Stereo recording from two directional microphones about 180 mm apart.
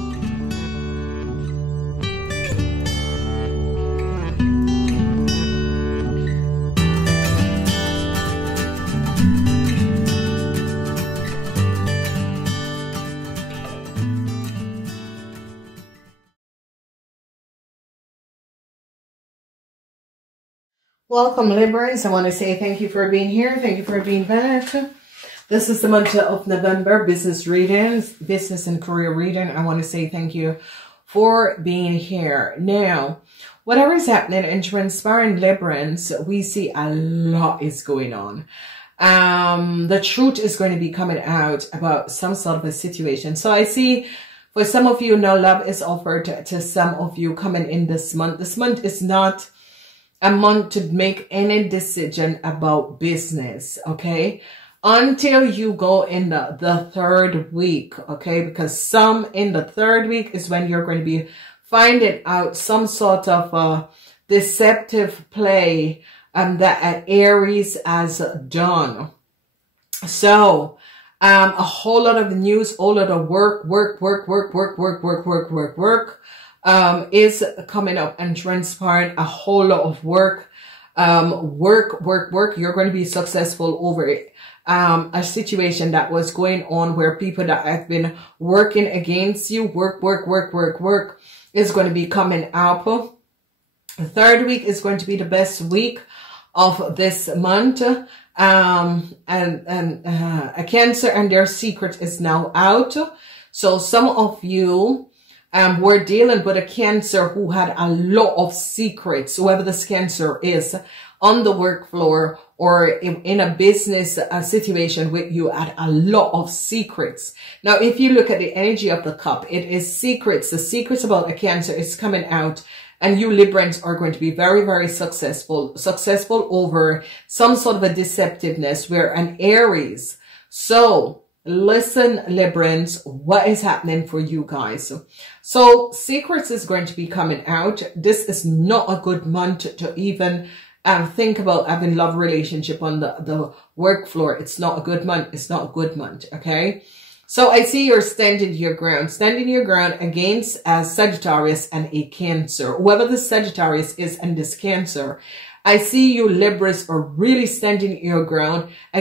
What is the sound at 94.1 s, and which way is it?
Speech, 30° right (ahead or behind).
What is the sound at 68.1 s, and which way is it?
Speech, 30° right (ahead or behind).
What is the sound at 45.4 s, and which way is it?
Speech, 35° right (ahead or behind).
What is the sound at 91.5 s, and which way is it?
Speech, 35° right (ahead or behind).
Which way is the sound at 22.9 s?
55° right (ahead or behind).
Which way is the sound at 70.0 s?
30° right (ahead or behind).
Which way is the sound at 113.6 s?
30° right (ahead or behind).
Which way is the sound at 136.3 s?
35° right (ahead or behind).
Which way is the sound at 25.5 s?
35° right (ahead or behind).